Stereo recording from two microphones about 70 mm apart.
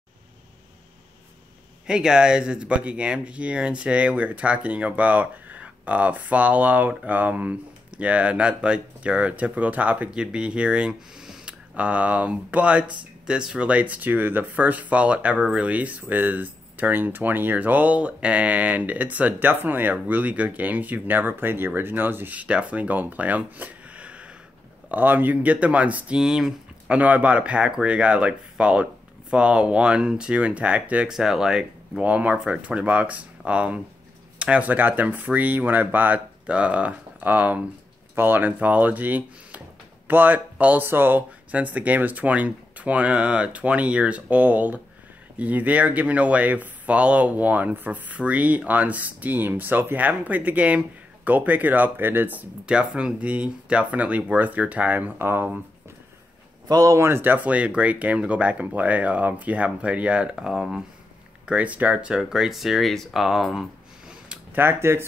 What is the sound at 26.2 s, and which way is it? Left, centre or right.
Speech, centre.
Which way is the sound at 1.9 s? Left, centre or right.
Centre.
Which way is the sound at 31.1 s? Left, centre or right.
Centre.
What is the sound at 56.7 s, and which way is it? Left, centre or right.
Speech, right.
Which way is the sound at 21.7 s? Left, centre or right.
Right.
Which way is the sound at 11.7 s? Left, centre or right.
Centre.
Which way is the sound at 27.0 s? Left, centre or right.
Centre.